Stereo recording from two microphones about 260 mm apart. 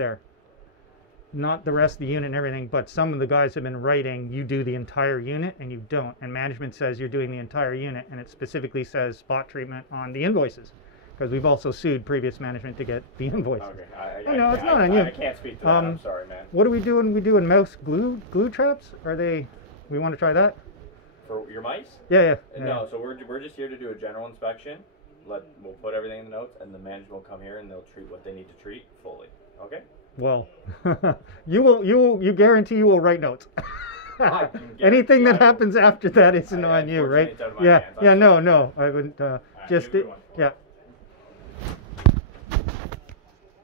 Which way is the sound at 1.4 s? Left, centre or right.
Left.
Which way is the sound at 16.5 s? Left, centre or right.
Left.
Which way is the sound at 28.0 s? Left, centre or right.
Left.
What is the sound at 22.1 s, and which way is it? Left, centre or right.
A man's voice, left.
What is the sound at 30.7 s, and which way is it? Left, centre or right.
A man's voice, left.